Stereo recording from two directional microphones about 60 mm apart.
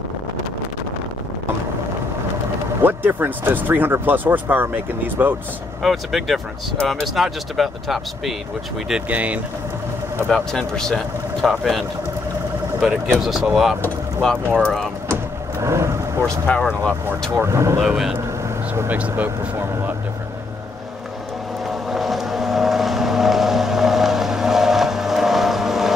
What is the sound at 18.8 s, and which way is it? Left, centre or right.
Speech, right.